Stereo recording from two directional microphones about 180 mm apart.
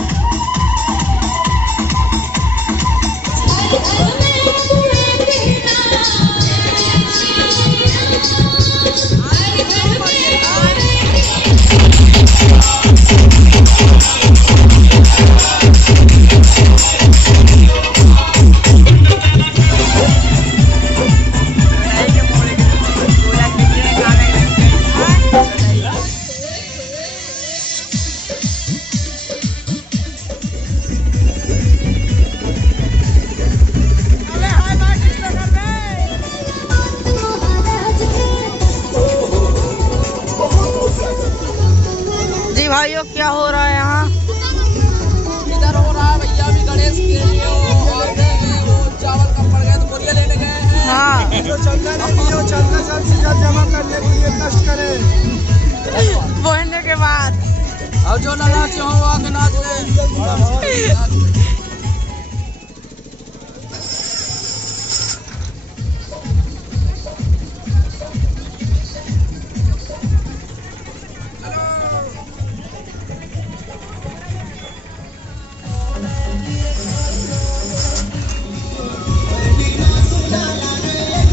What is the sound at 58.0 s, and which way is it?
Speech, 10° left (ahead or behind).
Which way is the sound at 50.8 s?
15° left (ahead or behind).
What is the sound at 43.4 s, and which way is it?
Speech, 25° left (ahead or behind).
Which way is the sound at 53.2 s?
15° right (ahead or behind).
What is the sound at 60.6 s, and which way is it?
Speech, 5° left (ahead or behind).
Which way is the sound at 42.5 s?
15° left (ahead or behind).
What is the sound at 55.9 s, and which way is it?
Speech, 25° left (ahead or behind).